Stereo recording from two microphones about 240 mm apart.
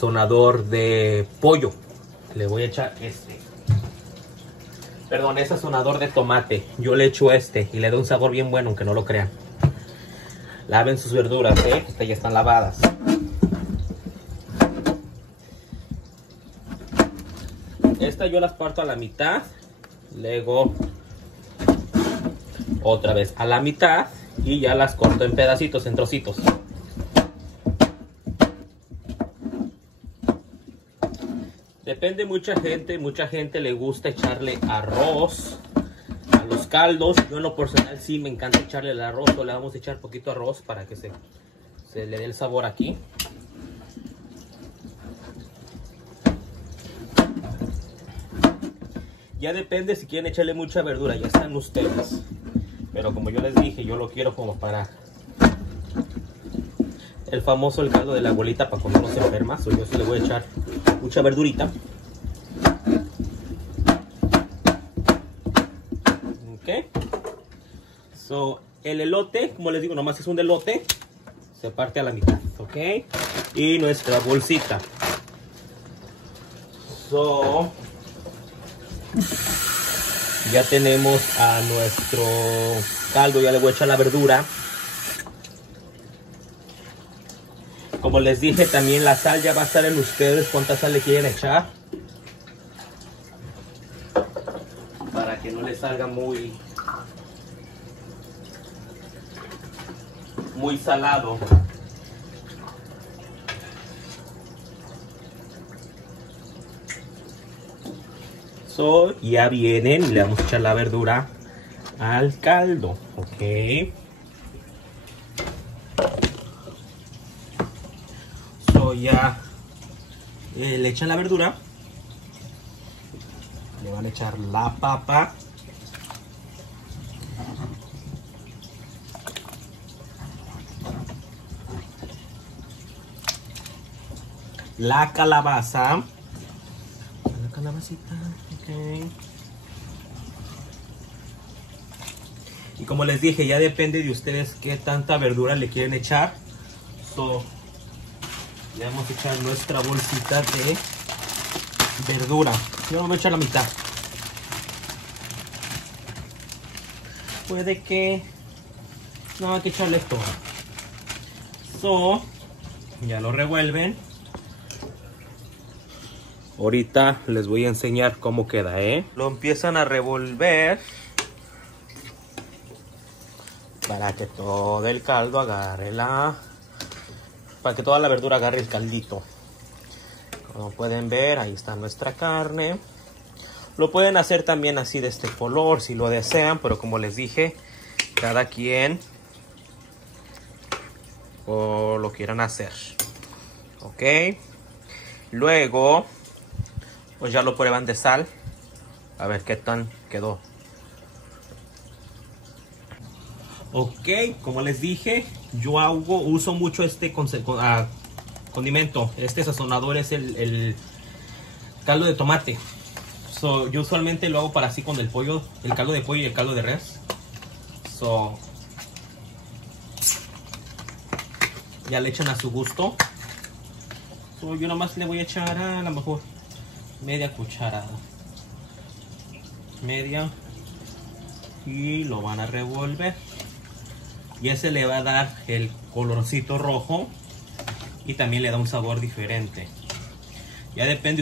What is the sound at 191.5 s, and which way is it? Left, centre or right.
Speech, centre.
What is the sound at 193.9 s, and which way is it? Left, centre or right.
Speech, centre.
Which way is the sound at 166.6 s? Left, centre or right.
Centre.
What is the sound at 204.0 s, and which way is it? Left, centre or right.
Speech, centre.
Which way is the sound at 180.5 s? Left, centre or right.
Centre.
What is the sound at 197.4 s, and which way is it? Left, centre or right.
Speech, centre.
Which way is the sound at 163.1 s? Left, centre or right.
Centre.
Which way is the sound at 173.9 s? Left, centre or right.
Centre.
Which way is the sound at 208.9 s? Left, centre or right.
Centre.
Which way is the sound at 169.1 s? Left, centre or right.
Centre.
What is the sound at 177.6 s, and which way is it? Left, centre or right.
Speech, centre.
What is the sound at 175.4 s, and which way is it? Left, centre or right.
Speech, centre.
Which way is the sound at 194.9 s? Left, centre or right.
Centre.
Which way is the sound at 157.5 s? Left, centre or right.
Centre.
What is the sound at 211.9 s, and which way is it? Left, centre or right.
Speech, centre.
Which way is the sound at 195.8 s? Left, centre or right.
Centre.